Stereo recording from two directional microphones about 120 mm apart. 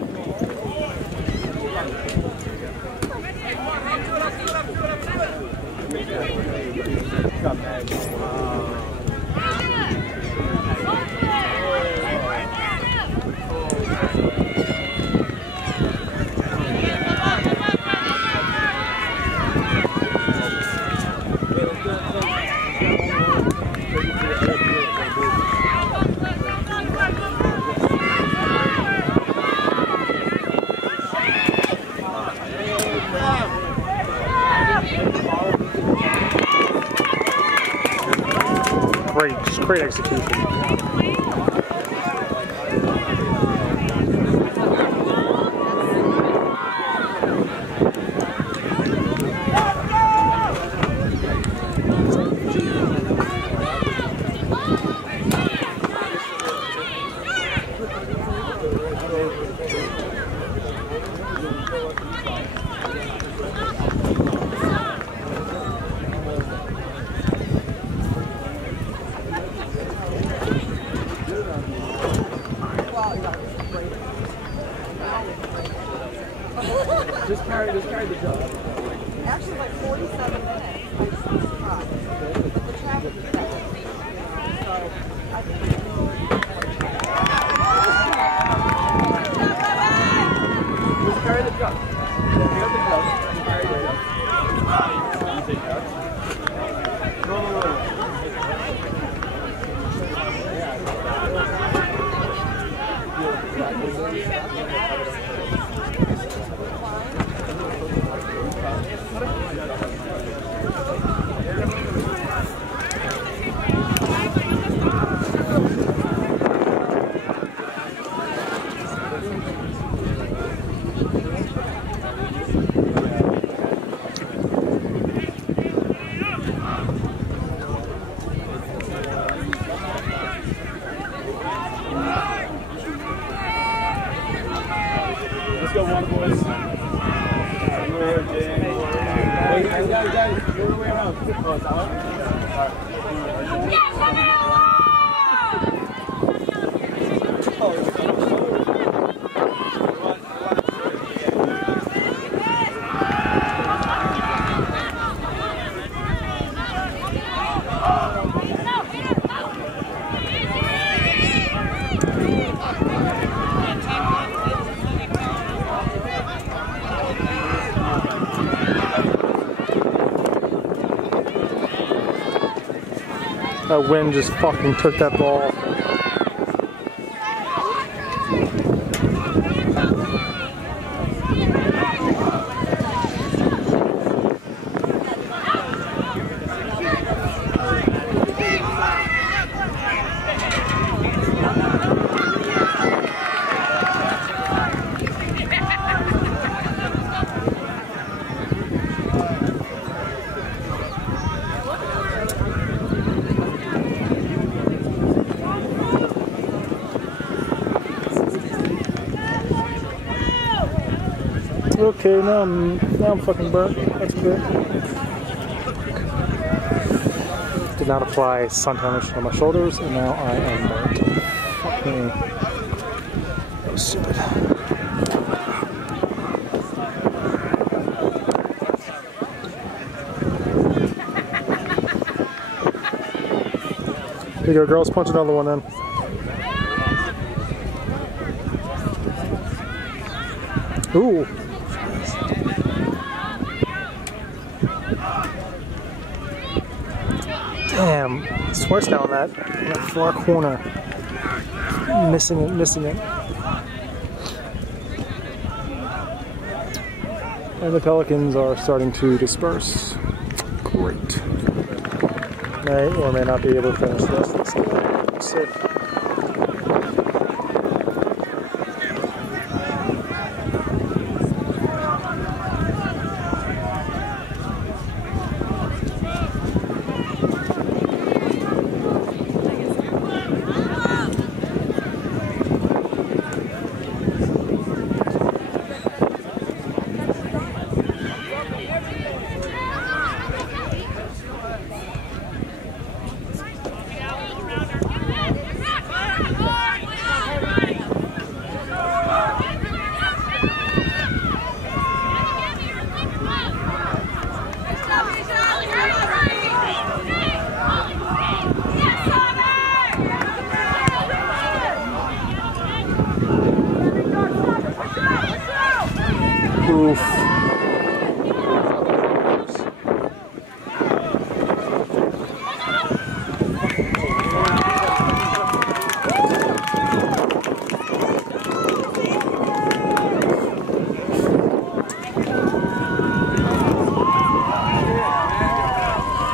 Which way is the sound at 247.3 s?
10° right (ahead or behind).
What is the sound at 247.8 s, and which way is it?
Speech, 20° right (ahead or behind).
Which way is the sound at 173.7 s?
15° right (ahead or behind).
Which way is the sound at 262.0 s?
15° right (ahead or behind).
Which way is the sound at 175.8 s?
15° right (ahead or behind).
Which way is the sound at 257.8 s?
15° right (ahead or behind).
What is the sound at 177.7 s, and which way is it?
Run, 15° right (ahead or behind).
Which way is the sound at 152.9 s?
Centre (ahead or behind).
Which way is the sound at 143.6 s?
40° left (ahead or behind).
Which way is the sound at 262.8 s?
20° right (ahead or behind).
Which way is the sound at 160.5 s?
20° left (ahead or behind).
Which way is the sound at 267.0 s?
35° left (ahead or behind).